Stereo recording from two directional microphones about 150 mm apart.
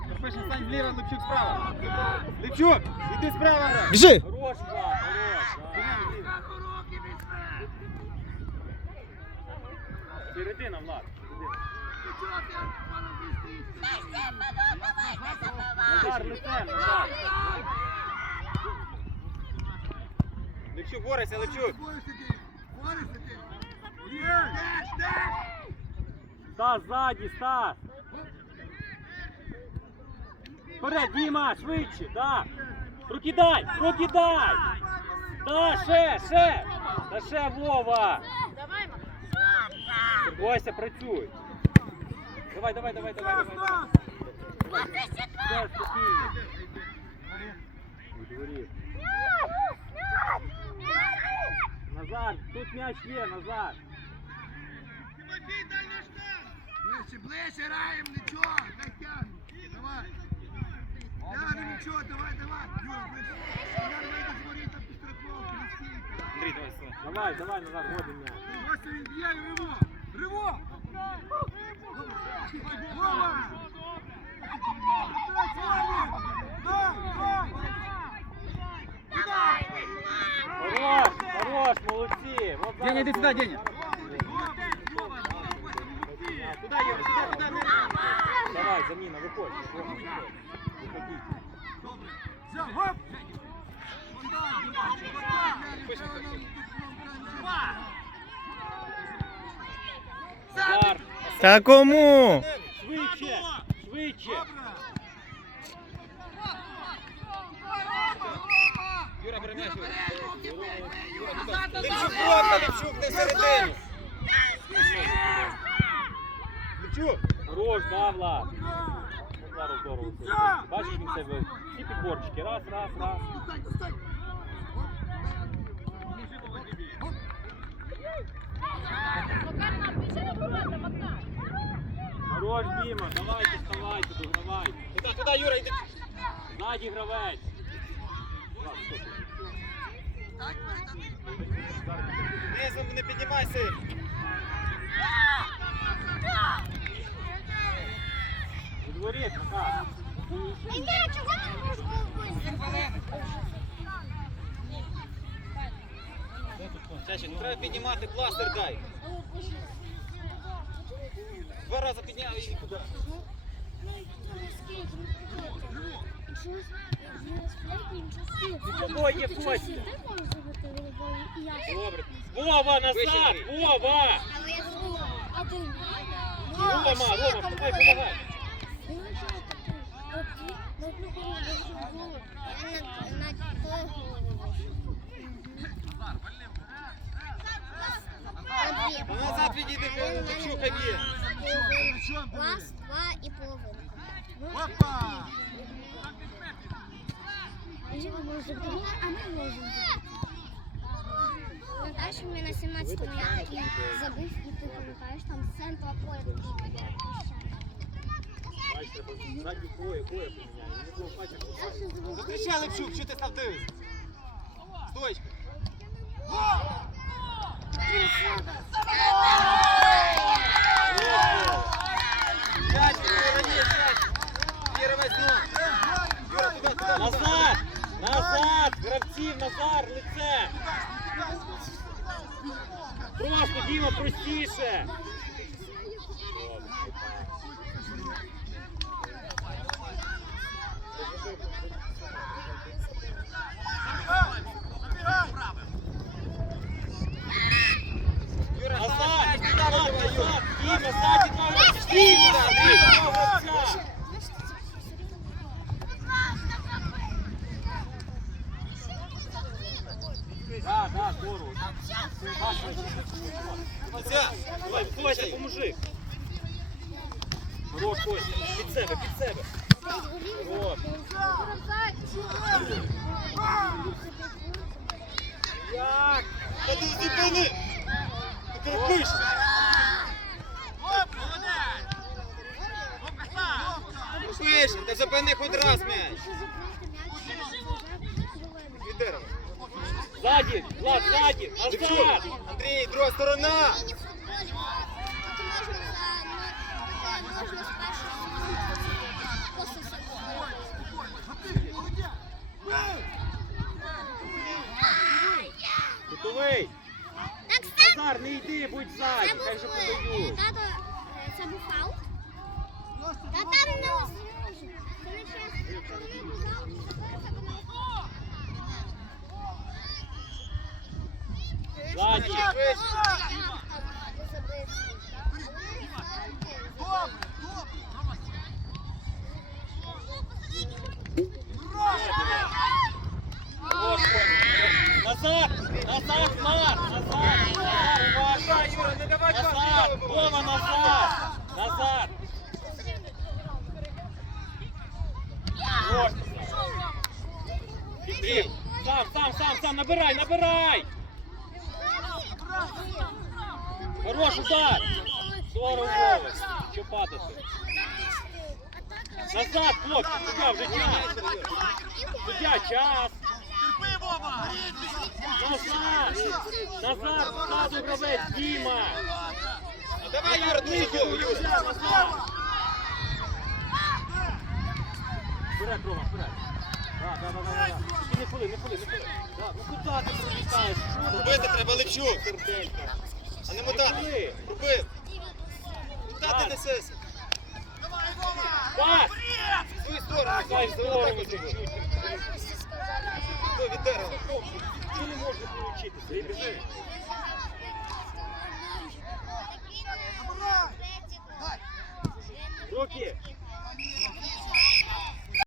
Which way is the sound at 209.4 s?
25° right (ahead or behind).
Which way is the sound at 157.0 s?
85° left.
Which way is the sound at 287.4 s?
5° left (ahead or behind).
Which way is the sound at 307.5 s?
90° left.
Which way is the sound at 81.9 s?
15° right (ahead or behind).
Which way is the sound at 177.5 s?
Centre (ahead or behind).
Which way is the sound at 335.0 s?
30° right (ahead or behind).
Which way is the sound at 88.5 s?
40° right (ahead or behind).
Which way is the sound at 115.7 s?
50° right (ahead or behind).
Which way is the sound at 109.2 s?
90° left.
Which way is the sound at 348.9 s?
70° right (ahead or behind).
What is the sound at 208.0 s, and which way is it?
Children playing, 50° right (ahead or behind).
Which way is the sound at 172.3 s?
45° right (ahead or behind).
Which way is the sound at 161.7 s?
90° left.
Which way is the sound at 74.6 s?
25° left (ahead or behind).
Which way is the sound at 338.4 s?
80° left.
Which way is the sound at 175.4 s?
15° left (ahead or behind).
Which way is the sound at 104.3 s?
30° left (ahead or behind).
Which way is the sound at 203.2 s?
50° right (ahead or behind).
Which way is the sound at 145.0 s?
5° left (ahead or behind).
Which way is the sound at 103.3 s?
55° left (ahead or behind).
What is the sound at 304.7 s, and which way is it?
Crow, 60° right (ahead or behind).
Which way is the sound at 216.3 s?
40° right (ahead or behind).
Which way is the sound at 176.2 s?
30° left (ahead or behind).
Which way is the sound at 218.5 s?
25° right (ahead or behind).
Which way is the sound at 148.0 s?
90° left.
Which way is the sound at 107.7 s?
20° left (ahead or behind).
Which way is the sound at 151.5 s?
10° left (ahead or behind).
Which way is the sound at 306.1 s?
40° right (ahead or behind).